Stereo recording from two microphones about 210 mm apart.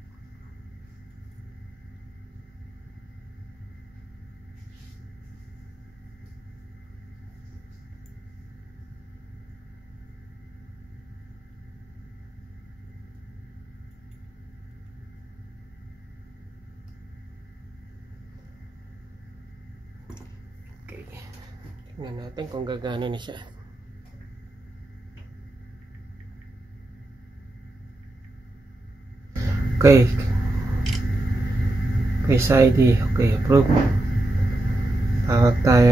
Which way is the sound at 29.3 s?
15° right (ahead or behind).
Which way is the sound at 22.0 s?
20° right (ahead or behind).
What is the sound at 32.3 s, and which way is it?
Speech, 15° right (ahead or behind).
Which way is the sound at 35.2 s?
15° right (ahead or behind).